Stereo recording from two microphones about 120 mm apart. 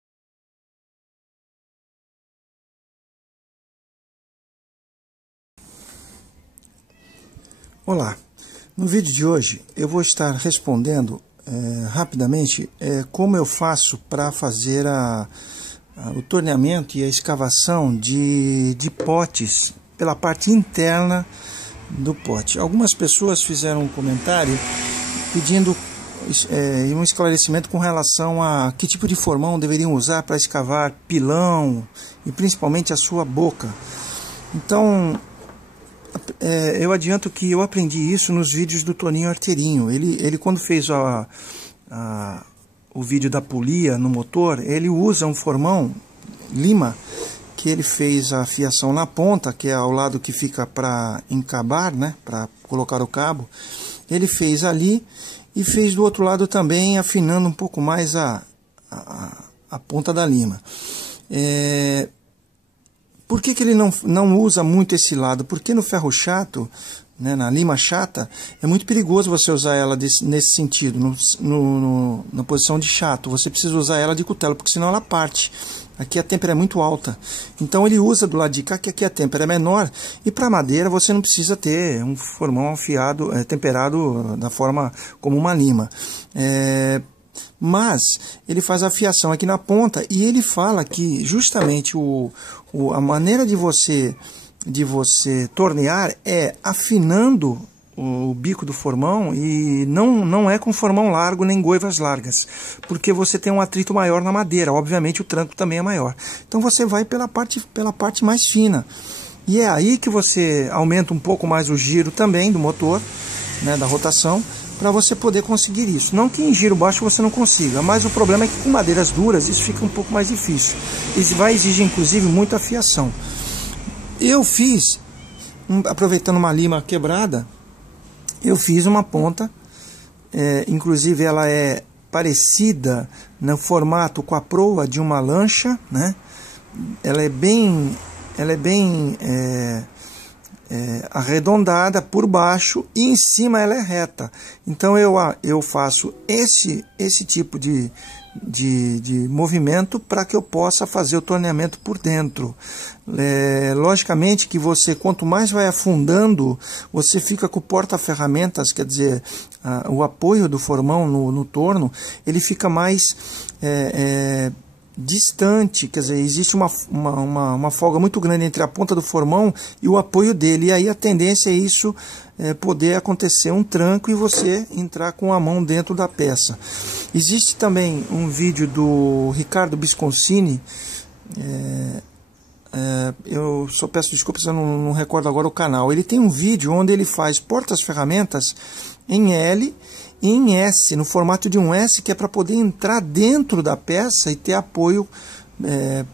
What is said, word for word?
Olá, no vídeo de hoje eu vou estar respondendo é, rapidamente é, como eu faço para fazer a, a, o torneamento e a escavação de, de potes pela parte interna do pote. Algumas pessoas fizeram um comentário pedindo é, um esclarecimento com relação a que tipo de formão deveriam usar para escavar pilão e principalmente a sua boca. Então, É, eu adianto que eu aprendi isso nos vídeos do Toninho Arteirinho. Ele, ele quando fez a, a, o vídeo da polia no motor, ele usa um formão lima, que ele fez a fiação na ponta, que é ao lado que fica para encabar, né, para colocar o cabo. Ele fez ali e fez do outro lado também, afinando um pouco mais a, a, a ponta da lima. É... Por que que ele não, não usa muito esse lado? Porque no ferro chato, né, na lima chata, é muito perigoso você usar ela desse, nesse sentido, no, no, no, na posição de chato. Você precisa usar ela de cutelo, porque senão ela parte. Aqui a têmpera é muito alta. Então ele usa do lado de cá, que aqui a têmpera é menor. E para madeira você não precisa ter um formão afiado, é, temperado da forma como uma lima. É... Mas ele faz a fiação aqui na ponta e ele fala que justamente o, o, a maneira de você, de você tornear é afinando o, o bico do formão, e não, não é com formão largo nem goivas largas, porque você tem um atrito maior na madeira, obviamente o tranco também é maior. Então você vai pela parte, pela parte mais fina, e é aí que você aumenta um pouco mais o giro também do motor, né, da rotação, para você poder conseguir isso. Não que em giro baixo você não consiga, mas o problema é que com madeiras duras isso fica um pouco mais difícil. Isso vai exigir inclusive muita afiação. Eu fiz, um, aproveitando uma lima quebrada, eu fiz uma ponta, é, inclusive ela é parecida no formato com a proa de uma lancha, né? Ela é bem, ela é bem é, É, arredondada por baixo e em cima ela é reta. Então eu, eu faço esse, esse tipo de, de, de movimento para que eu possa fazer o torneamento por dentro. É, logicamente que você, quanto mais vai afundando, você fica com o porta-ferramentas, quer dizer, a, o apoio do formão no, no torno, ele fica mais é, é, distante, quer dizer, existe uma, uma, uma, uma folga muito grande entre a ponta do formão e o apoio dele, e aí a tendência é isso é, poder acontecer um tranco e você entrar com a mão dentro da peça. Existe também um vídeo do Ricardo Bisconcini, é, é, eu só peço desculpas, eu não, não recordo agora o canal. Ele tem um vídeo onde ele faz portas-ferramentas em L e em S, no formato de um S, que é para poder entrar dentro da peça e ter apoio é,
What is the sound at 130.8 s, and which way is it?
Speech, 30° right (ahead or behind).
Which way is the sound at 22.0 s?
45° right (ahead or behind).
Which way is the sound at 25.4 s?
40° right (ahead or behind).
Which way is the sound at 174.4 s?
30° right (ahead or behind).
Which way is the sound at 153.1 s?
25° right (ahead or behind).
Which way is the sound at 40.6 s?
15° right (ahead or behind).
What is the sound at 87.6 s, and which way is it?
Speech, 40° right (ahead or behind).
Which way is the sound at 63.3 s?
45° right (ahead or behind).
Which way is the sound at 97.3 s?
15° right (ahead or behind).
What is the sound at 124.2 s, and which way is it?
Speech, 50° right (ahead or behind).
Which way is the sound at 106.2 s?
30° right (ahead or behind).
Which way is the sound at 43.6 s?
20° right (ahead or behind).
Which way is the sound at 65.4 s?
35° right (ahead or behind).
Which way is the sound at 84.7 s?
15° right (ahead or behind).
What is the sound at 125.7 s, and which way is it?
Speech, 35° right (ahead or behind).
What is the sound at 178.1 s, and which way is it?
Speech, 20° right (ahead or behind).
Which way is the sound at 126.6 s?
55° right (ahead or behind).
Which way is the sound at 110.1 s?
20° right (ahead or behind).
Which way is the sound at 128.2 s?
30° right (ahead or behind).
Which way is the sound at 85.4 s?
35° right (ahead or behind).